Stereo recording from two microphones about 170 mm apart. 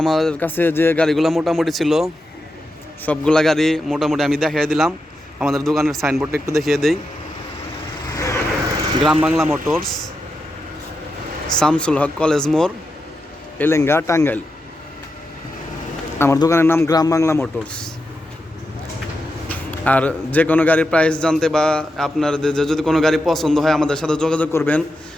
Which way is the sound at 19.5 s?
10° left (ahead or behind).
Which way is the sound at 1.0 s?
Centre (ahead or behind).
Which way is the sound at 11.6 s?
5° left (ahead or behind).